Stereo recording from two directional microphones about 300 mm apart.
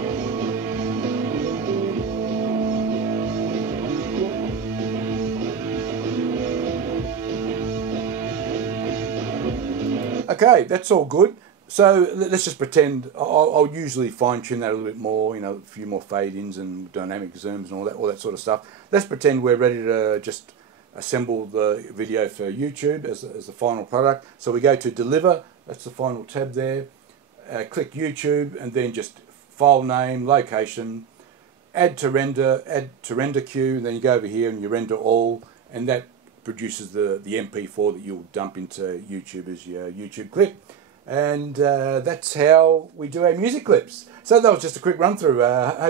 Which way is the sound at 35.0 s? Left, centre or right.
Right.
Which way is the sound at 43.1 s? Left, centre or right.
Centre.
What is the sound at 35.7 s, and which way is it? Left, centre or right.
Speech, centre.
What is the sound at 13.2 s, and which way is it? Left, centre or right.
Speech, right.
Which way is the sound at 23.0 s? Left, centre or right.
Centre.